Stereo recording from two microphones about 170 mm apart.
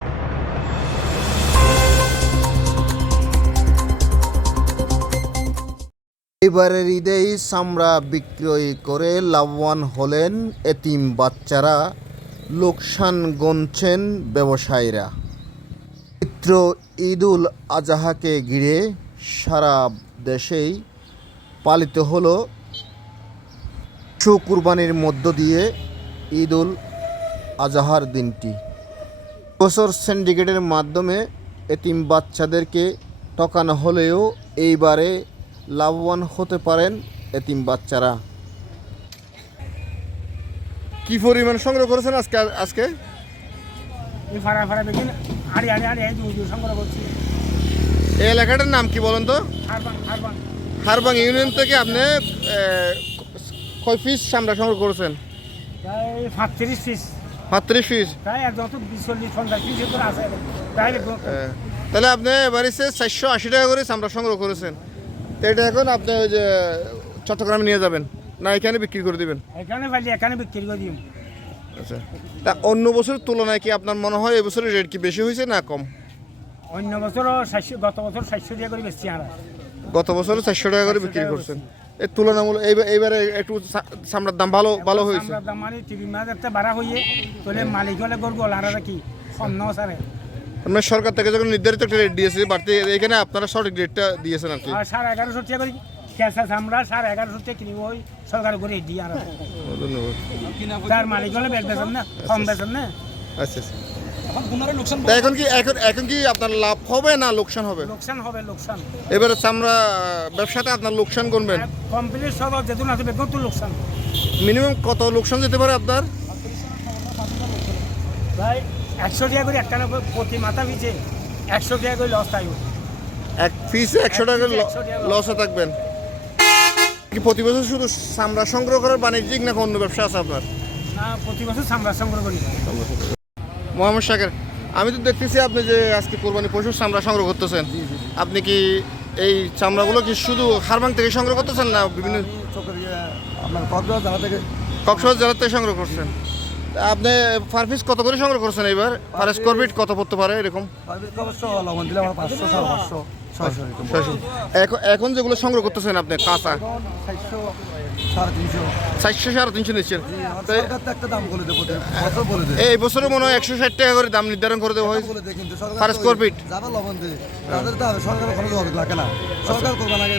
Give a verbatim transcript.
এবারের ঈদেই চামড়া বিক্রয় করে লাভবান হলেন এতিম বাচ্চারা, লোকসান গুনছেন ব্যবসায়ীরা। পবিত্র ঈদুল আজহাকে ঘিরে সারা দেশেই পালিত হলো পশু কুরবানির মধ্য দিয়ে ঈদুল আজহার দিনটি। বছর সিন্ডিকেটের মাধ্যমে এতিম বাচ্চাদেরকে ঠকানো হলেও এইবারে লাভবান হতে পারেন এতিম বাচ্চারা। কি পরিমাণ সংগ্রহ করেছেন আজকে? আজকে এই এলাকাটার নাম কি বলেন তো? হারবাং ইউনিয়ন থেকে আপনি কয় পিস চামড়া সংগ্রহ করেছেন? পাঁচত্রিশ পিস। পাঁচত্রিশ পিস তাহলে আপনি এবারে চারশো আশি টাকা করে চামড়া সংগ্রহ করেছেন। তো এটা এখন আপনি ওই যে চট্টগ্রামে নিয়ে যাবেন না এখানে বিক্রি করে দিবেন? এখানে পাইলে এখানে বিক্রি করে দিব। আচ্ছা, তা অন্য বছরের তুলনায় কি আপনার মনে হয় এবছরের রেট কি বেশি হয়েছে না কম? অন্য বছরও চারশো, গত বছর চারশো টাকা করে বেশি। আর গত বছরও চারশো টাকা করে বিক্রি করছেন। এর তুলনামূলক এইবারে একটু চামড়ার দাম ভালো ভালো হয়েছে। চামড়ার দাম মানে টিভি মাঝে বাড়া হয়ে তাহলে মালিক হলে গরগল আর কি কম ন সারে। আমরা সরকার থেকে যখন নির্ধারিত একটা রেট দিয়েছে বাড়তে, এখানে আপনারা সঠিক রেটটা দিয়েছেন আর কি। সাড়ে এগারোশো টাকা করে কেঁচা চামড়া সাড়ে এগারোশো টাকা কিনব ওই সরকার করে দিই। আর ধন্যবাদ। তার মালিক হলে বেচবেন না, কম বেচেন না। আচ্ছা আচ্ছা, এখন কি এখন এখন কি আপনার লাভ হবে না লোকসান হবে? লোকসান হবে, লোকসান। এবারে চামড়া ব্যবসাতে আপনার লোকসান গুনবেন? কমপ্লিট সব যেহেতু না হবে কত লোকসান? মিনিমাম কত লোকসান যেতে পারে আপনার? ভাই একশো টাকা করে একটা প্রতি মাথা পিছে একশো টাকা করে লস থাকবে। এক পিসে একশো টাকা লসে থাকবেন কি? প্রতি বছর শুধু চামড়া সংগ্রহ করার বাণিজ্যিক না অন্য ব্যবসা আছে আপনার? না, প্রতি বছর চামড়া সংগ্রহ করি। মোহাম্মদ শাকের, আমি তো দেখতেছি আপনি যে আজকে কোরবানি পশুর চামড়া সংগ্রহ করতেছেন। আপনি কি এই চামড়াগুলো কি শুধু হারবাং থেকে সংগ্রহ করতেছেন না বিভিন্ন কক্সবাজার জেলা থেকে? কক্সবাজার জেলা থেকে সংগ্রহ করছেন। আপনি পার পিস কত করে সংগ্রহ করছেন এবার? পার স্কোয়ার ফিট কত পড়তে পারে এরকম? এখন যেগুলো সংগ্রহ করতেছেন আপনি কাঁচা চারশো সাড়ে তিনশো নিচ্ছেন। এই বছরও মনে হয় একশো ষাট টাকা করে দাম নির্ধারণ করে দেওয়া হয়েছে পার স্কোয়ার ফিট।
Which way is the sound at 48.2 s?
Centre (ahead or behind).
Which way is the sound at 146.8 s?
30° right (ahead or behind).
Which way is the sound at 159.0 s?
10° right (ahead or behind).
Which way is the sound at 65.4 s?
15° right (ahead or behind).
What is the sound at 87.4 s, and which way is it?
Speech, 20° left (ahead or behind).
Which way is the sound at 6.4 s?
20° right (ahead or behind).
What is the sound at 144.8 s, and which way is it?
Speech, 5° right (ahead or behind).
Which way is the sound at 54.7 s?
10° right (ahead or behind).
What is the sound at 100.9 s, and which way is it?
Speech, 20° left (ahead or behind).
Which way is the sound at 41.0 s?
10° right (ahead or behind).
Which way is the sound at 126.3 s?
70° left (ahead or behind).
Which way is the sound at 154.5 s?
25° right (ahead or behind).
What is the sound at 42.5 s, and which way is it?
Speech, 5° right (ahead or behind).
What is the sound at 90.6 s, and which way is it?
Speech, 5° right (ahead or behind).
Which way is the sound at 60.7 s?
15° left (ahead or behind).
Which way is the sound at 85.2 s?
15° left (ahead or behind).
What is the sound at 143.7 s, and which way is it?
Speech, 15° left (ahead or behind).